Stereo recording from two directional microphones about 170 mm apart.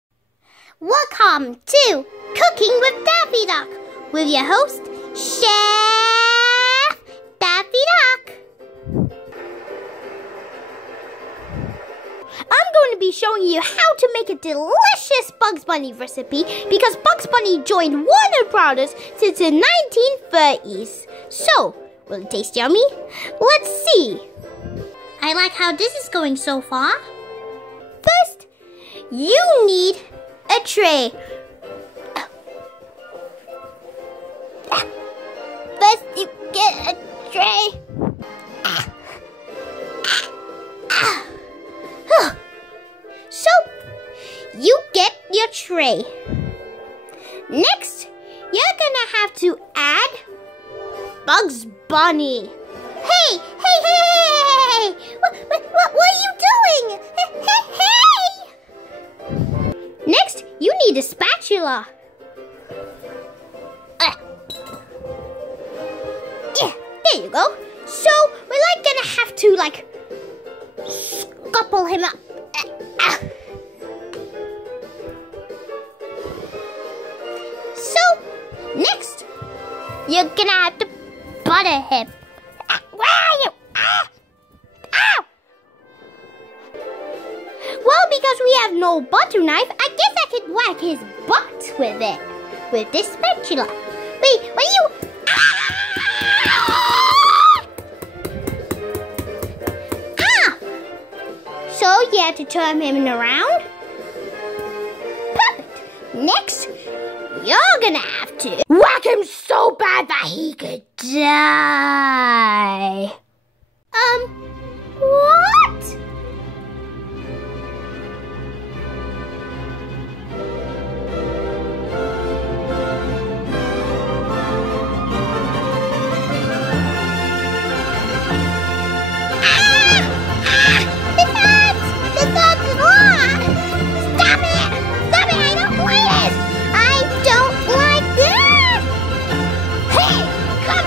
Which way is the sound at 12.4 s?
15° left (ahead or behind).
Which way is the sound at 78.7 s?
15° left (ahead or behind).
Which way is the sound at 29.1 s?
10° left (ahead or behind).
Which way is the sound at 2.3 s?
5° left (ahead or behind).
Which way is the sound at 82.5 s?
10° left (ahead or behind).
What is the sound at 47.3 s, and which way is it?
A child's voice, 10° left (ahead or behind).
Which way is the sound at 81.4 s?
5° right (ahead or behind).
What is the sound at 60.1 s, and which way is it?
Speech, 5° left (ahead or behind).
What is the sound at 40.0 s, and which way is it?
Music, 5° left (ahead or behind).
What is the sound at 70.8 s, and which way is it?
Music, 10° right (ahead or behind).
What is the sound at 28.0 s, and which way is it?
Music, 15° left (ahead or behind).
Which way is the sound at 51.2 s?
Centre (ahead or behind).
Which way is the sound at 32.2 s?
Centre (ahead or behind).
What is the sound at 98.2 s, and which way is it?
Music, 15° right (ahead or behind).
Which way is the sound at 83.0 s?
5° left (ahead or behind).